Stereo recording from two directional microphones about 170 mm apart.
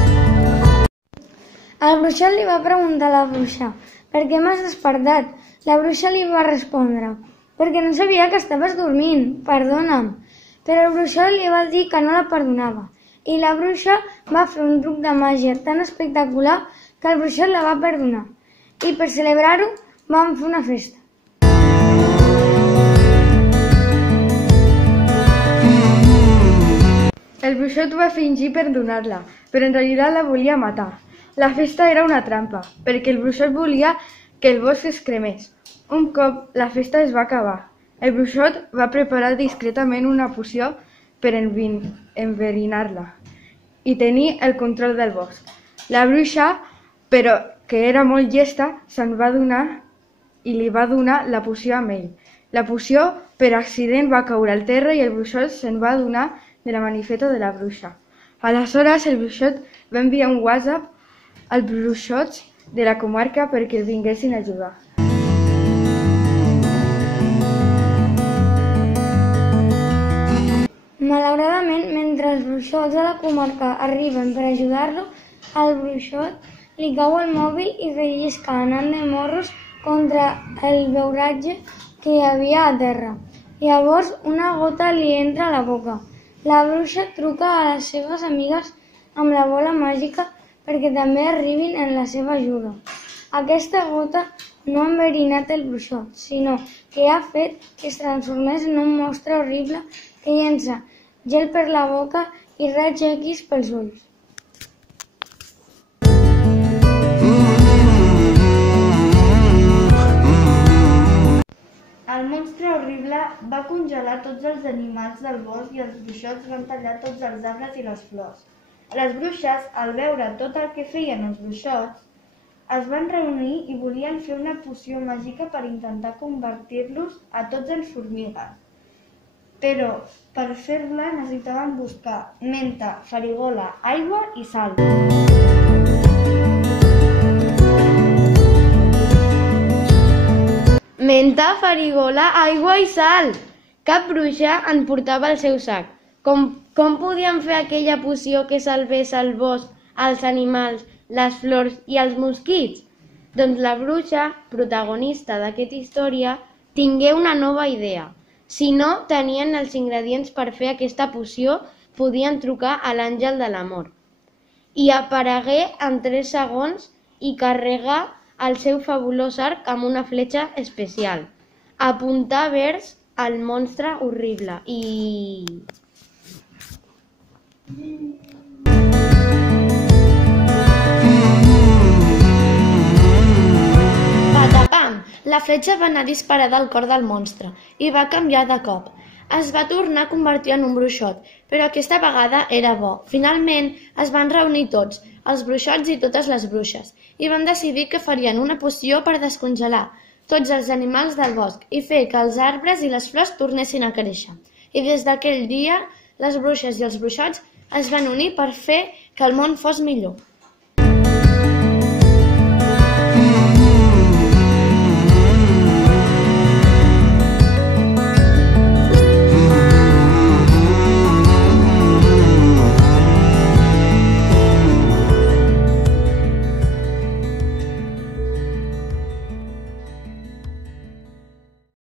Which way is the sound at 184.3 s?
40° left (ahead or behind).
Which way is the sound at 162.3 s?
Centre (ahead or behind).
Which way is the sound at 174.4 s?
Centre (ahead or behind).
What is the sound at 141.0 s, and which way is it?
A woman's voice, 15° right (ahead or behind).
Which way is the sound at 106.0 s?
Centre (ahead or behind).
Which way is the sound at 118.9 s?
55° left (ahead or behind).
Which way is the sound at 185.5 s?
50° left (ahead or behind).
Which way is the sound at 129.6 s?
55° left (ahead or behind).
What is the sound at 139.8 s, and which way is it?
Music, centre (ahead or behind).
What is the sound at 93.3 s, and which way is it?
A woman's voice, 20° left (ahead or behind).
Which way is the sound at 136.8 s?
Centre (ahead or behind).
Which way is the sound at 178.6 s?
Centre (ahead or behind).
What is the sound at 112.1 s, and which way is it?
A woman's voice, 50° left (ahead or behind).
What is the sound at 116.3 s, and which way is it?
A woman's voice, 55° left (ahead or behind).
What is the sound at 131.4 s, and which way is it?
A woman's voice, 50° left (ahead or behind).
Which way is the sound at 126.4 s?
50° left (ahead or behind).